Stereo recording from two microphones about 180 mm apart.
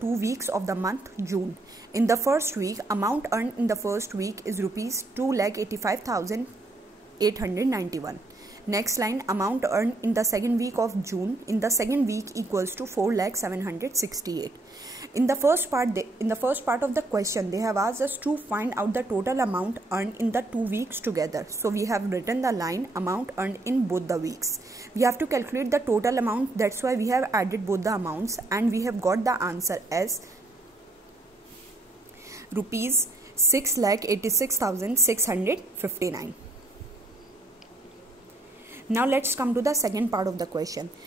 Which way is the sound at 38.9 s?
15° right (ahead or behind).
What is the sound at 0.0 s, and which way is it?
A woman's voice, 15° right (ahead or behind).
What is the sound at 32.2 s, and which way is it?
A woman's voice, 15° right (ahead or behind).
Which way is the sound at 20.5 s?
10° right (ahead or behind).